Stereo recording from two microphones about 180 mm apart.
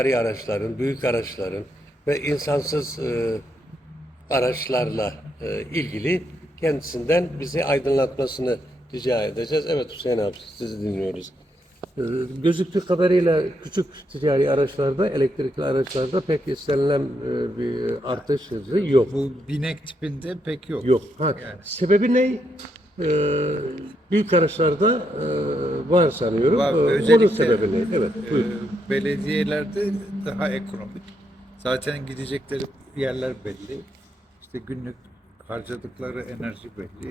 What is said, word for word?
araçların, büyük araçların ve insansız e, araçlarla e, ilgili kendisinden bizi aydınlatmasını rica edeceğiz. Evet Hüseyin abi, sizi dinliyoruz. E, gözüktüğü kadarıyla küçük ticari araçlarda, elektrikli araçlarda pek istenilen e, bir artış hızı yok. Bu binek tipinde pek yok. Yok. Ha, yani. Sebebi ne? Ee, büyük araçlarda e, var sanıyorum. Var, onun sebebi ne? Evet, e, belediyelerde daha ekonomik. Zaten gidecekleri yerler belli. İşte günlük harcadıkları enerji belli.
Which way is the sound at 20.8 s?
35° right (ahead or behind).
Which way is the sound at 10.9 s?
5° left (ahead or behind).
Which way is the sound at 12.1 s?
30° right (ahead or behind).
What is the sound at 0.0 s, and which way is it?
A man's voice, 15° left (ahead or behind).